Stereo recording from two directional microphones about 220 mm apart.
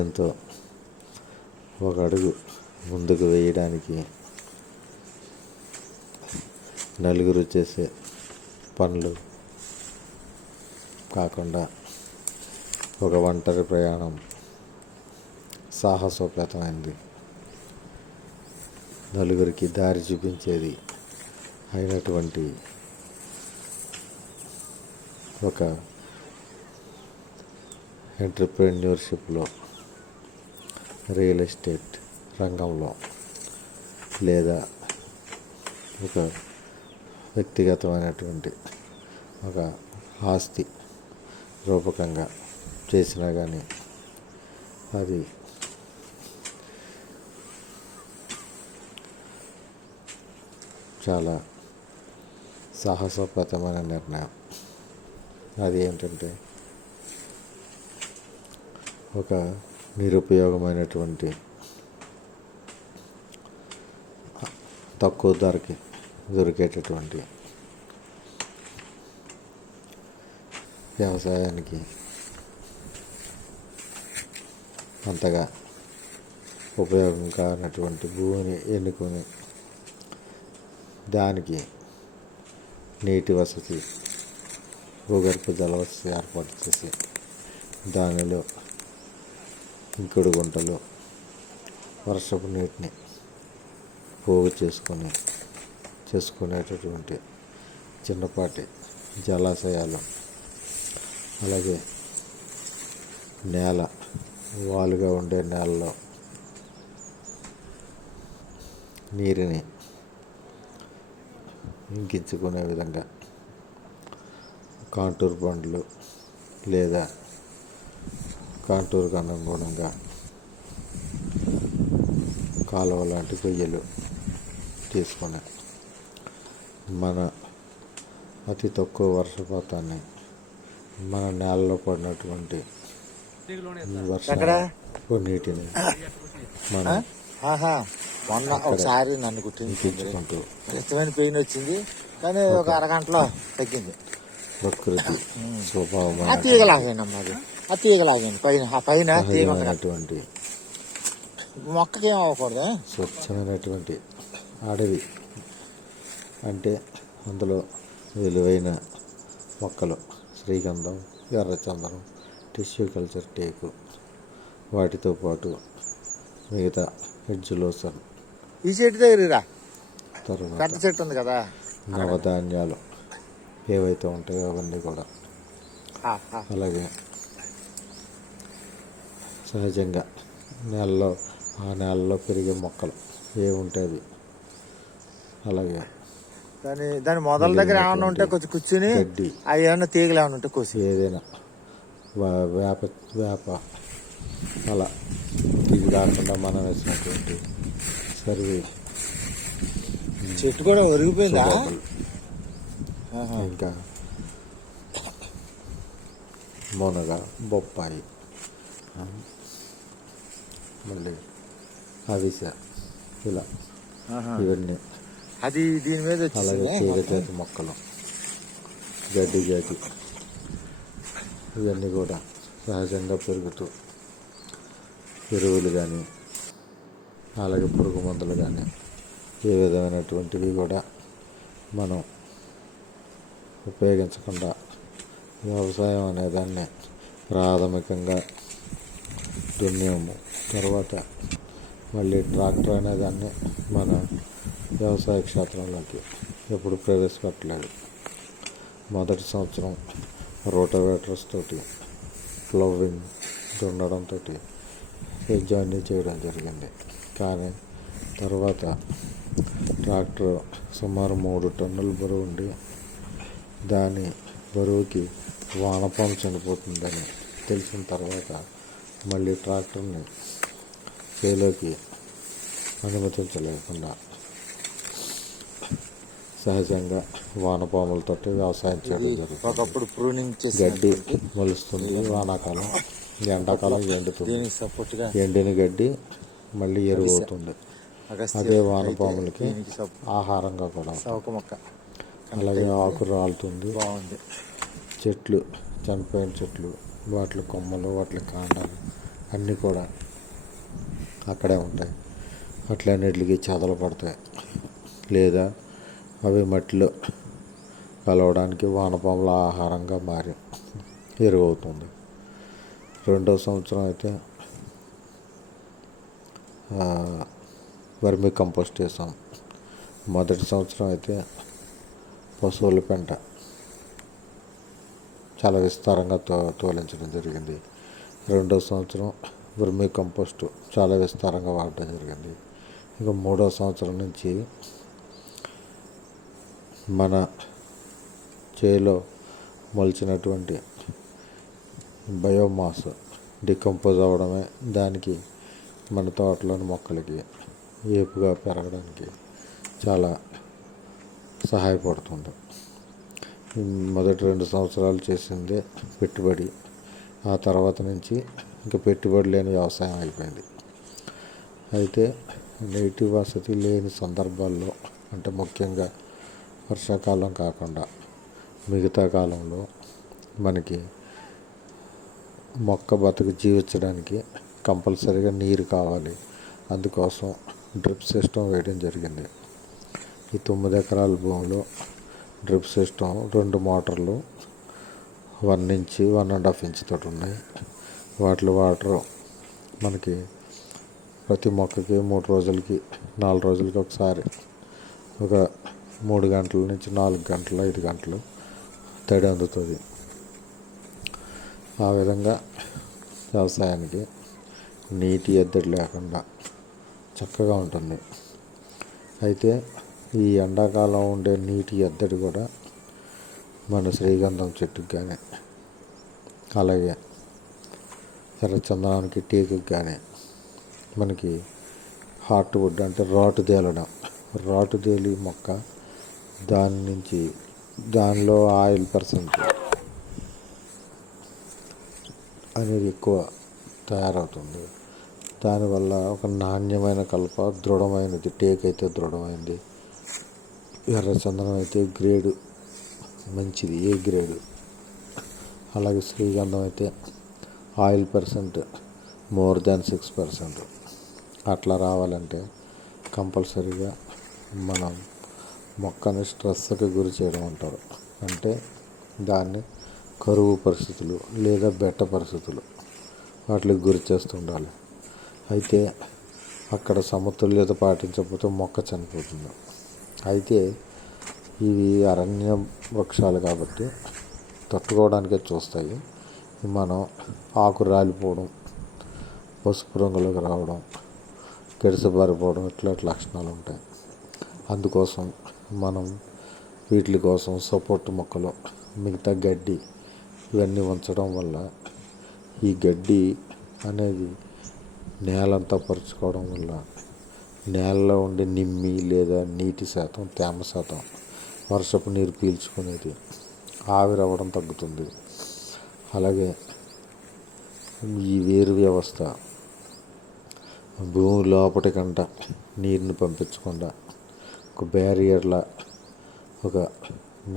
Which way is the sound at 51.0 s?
35° left (ahead or behind).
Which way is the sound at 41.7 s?
35° left (ahead or behind).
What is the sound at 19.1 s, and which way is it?
Speech, 35° left (ahead or behind).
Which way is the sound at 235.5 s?
30° left (ahead or behind).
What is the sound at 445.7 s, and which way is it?
Speech, 25° left (ahead or behind).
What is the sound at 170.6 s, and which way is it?
Speech, 15° right (ahead or behind).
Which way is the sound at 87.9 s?
35° left (ahead or behind).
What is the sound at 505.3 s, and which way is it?
Insect, 15° left (ahead or behind).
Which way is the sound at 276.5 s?
30° left (ahead or behind).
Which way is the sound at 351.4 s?
35° left (ahead or behind).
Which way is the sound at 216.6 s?
30° right (ahead or behind).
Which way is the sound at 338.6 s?
35° left (ahead or behind).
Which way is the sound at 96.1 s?
35° left (ahead or behind).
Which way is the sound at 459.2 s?
25° left (ahead or behind).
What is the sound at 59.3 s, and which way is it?
Speech, 35° left (ahead or behind).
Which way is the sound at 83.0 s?
35° left (ahead or behind).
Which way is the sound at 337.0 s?
30° left (ahead or behind).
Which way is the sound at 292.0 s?
30° left (ahead or behind).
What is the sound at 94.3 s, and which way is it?
Speech, 35° left (ahead or behind).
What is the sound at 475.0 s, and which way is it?
Speech, 20° left (ahead or behind).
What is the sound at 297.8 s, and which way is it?
Speech, 40° left (ahead or behind).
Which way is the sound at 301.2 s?
35° left (ahead or behind).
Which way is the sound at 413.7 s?
30° left (ahead or behind).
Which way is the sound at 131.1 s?
30° left (ahead or behind).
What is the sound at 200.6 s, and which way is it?
Speech, 30° right (ahead or behind).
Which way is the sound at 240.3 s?
50° left (ahead or behind).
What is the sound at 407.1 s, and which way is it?
Speech, 35° left (ahead or behind).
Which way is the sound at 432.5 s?
30° left (ahead or behind).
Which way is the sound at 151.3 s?
20° right (ahead or behind).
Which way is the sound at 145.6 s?
30° left (ahead or behind).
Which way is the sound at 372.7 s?
35° left (ahead or behind).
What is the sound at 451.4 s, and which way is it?
Speech, 25° left (ahead or behind).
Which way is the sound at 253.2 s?
50° left (ahead or behind).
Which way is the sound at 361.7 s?
35° left (ahead or behind).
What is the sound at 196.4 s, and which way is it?
Speech, 30° left (ahead or behind).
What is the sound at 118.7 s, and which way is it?
Speech, 35° left (ahead or behind).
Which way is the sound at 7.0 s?
35° left (ahead or behind).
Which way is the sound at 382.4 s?
30° left (ahead or behind).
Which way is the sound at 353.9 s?
35° left (ahead or behind).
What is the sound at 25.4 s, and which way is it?
Speech, 40° left (ahead or behind).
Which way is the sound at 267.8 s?
35° left (ahead or behind).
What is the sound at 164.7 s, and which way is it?
Speech, 30° left (ahead or behind).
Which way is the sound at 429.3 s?
50° left (ahead or behind).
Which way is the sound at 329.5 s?
30° left (ahead or behind).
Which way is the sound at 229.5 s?
30° left (ahead or behind).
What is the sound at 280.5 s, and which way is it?
Speech, 50° left (ahead or behind).